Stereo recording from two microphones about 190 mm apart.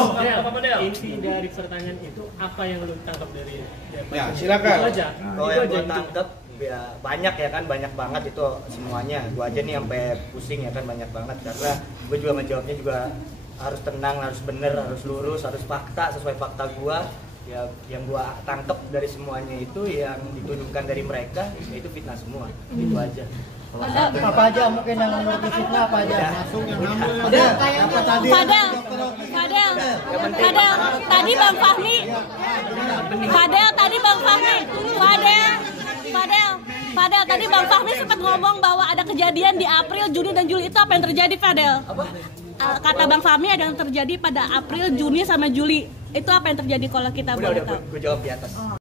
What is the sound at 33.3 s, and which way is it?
Chatter, 30° left (ahead or behind).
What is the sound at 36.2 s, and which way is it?
Speech, 35° left (ahead or behind).